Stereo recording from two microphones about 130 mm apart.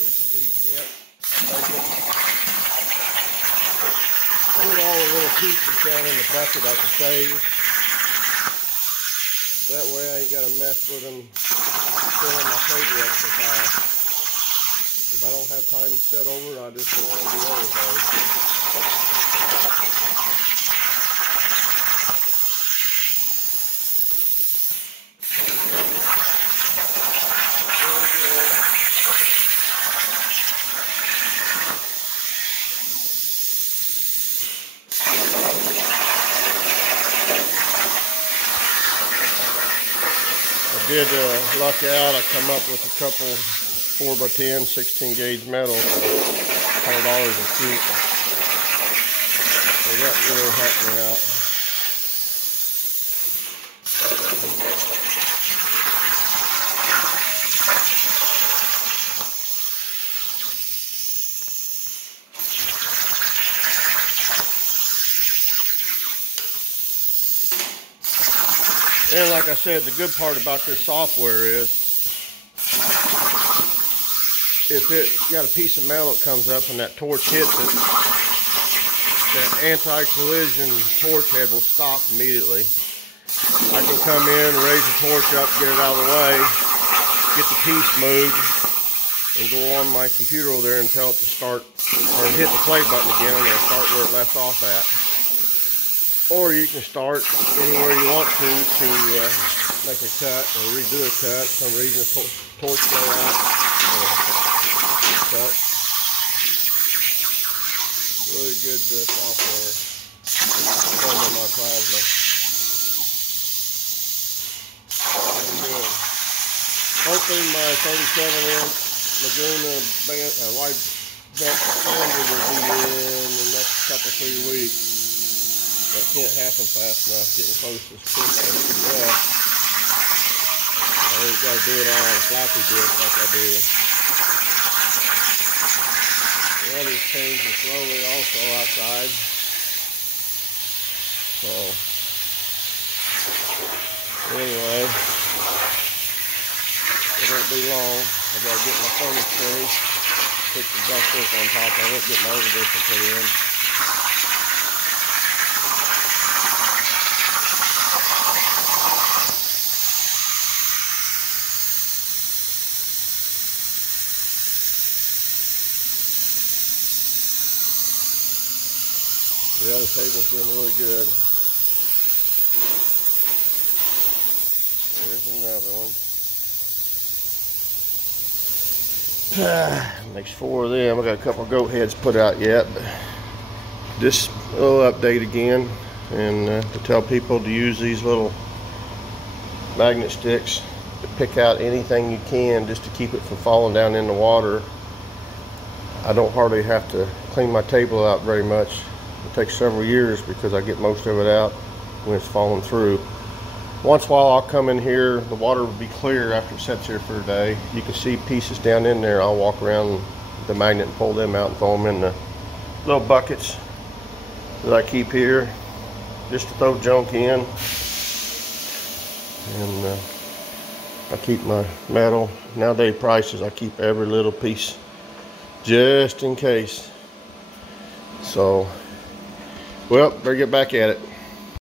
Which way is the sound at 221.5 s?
Centre (ahead or behind).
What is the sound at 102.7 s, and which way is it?
Water, 10° right (ahead or behind).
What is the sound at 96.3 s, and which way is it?
Speech, 10° right (ahead or behind).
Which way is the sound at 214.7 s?
10° right (ahead or behind).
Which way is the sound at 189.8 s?
5° left (ahead or behind).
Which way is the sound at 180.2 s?
5° right (ahead or behind).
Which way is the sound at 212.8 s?
5° right (ahead or behind).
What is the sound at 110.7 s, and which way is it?
Speech, 5° right (ahead or behind).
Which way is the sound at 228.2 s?
Centre (ahead or behind).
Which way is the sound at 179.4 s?
30° right (ahead or behind).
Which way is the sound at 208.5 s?
Centre (ahead or behind).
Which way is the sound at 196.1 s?
15° right (ahead or behind).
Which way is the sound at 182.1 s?
5° left (ahead or behind).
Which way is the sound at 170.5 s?
5° right (ahead or behind).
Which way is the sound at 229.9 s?
Centre (ahead or behind).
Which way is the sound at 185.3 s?
10° right (ahead or behind).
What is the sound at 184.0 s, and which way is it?
Speech, centre (ahead or behind).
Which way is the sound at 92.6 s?
10° right (ahead or behind).